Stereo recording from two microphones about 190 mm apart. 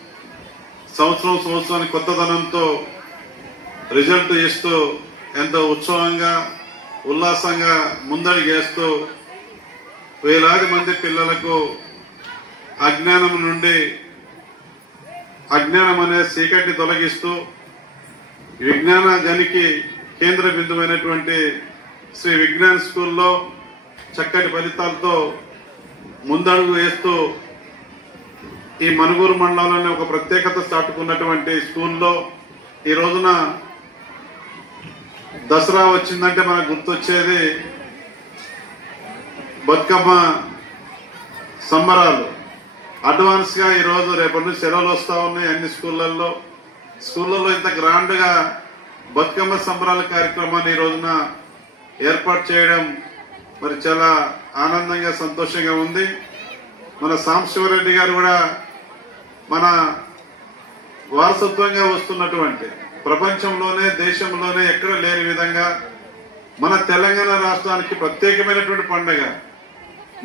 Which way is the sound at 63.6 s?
15° right (ahead or behind).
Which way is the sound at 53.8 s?
15° right (ahead or behind).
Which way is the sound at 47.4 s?
15° right (ahead or behind).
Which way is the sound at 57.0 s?
20° right (ahead or behind).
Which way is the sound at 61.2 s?
15° right (ahead or behind).